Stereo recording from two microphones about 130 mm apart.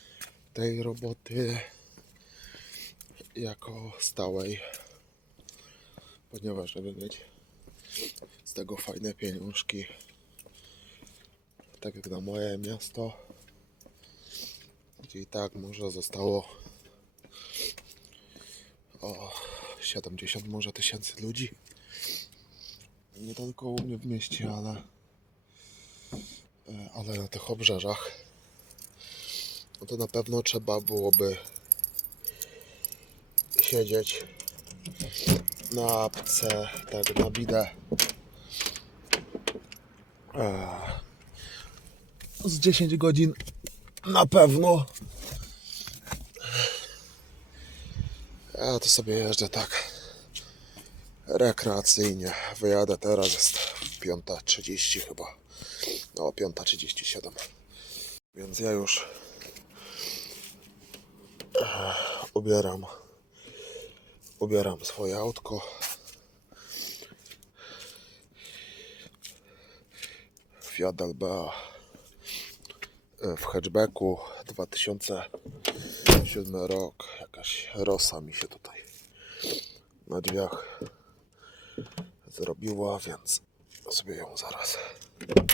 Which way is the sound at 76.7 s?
5° right (ahead or behind).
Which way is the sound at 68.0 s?
40° left (ahead or behind).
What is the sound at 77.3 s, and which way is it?
Speech, 20° left (ahead or behind).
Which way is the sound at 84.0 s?
35° left (ahead or behind).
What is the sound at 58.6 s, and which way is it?
Speech, 10° right (ahead or behind).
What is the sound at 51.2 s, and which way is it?
Speech, 5° right (ahead or behind).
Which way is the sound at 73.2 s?
30° left (ahead or behind).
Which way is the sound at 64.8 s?
Centre (ahead or behind).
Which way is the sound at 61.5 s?
40° left (ahead or behind).